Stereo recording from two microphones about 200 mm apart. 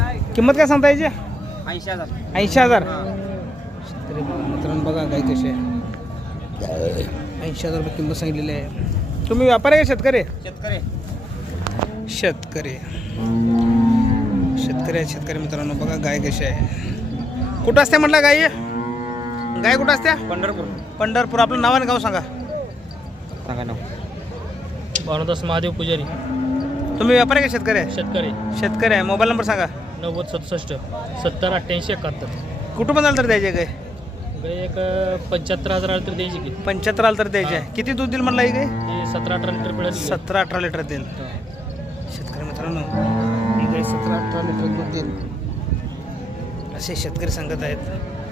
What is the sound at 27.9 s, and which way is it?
Speech, 25° right (ahead or behind).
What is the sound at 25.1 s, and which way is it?
Speech, 20° right (ahead or behind).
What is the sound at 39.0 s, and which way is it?
Speech, 30° right (ahead or behind).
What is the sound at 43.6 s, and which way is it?
Music, 5° right (ahead or behind).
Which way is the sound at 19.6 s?
Centre (ahead or behind).